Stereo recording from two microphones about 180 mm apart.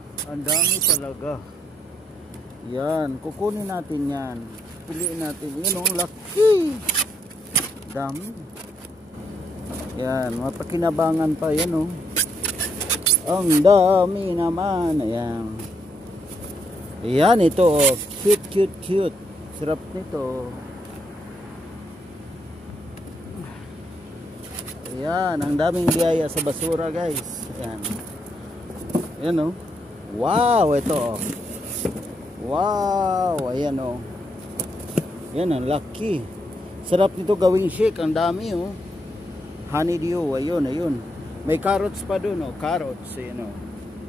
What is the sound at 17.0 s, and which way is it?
Speech, 30° right (ahead or behind).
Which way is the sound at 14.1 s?
30° right (ahead or behind).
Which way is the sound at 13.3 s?
15° right (ahead or behind).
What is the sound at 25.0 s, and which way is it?
Speech, 20° right (ahead or behind).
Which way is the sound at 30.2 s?
30° right (ahead or behind).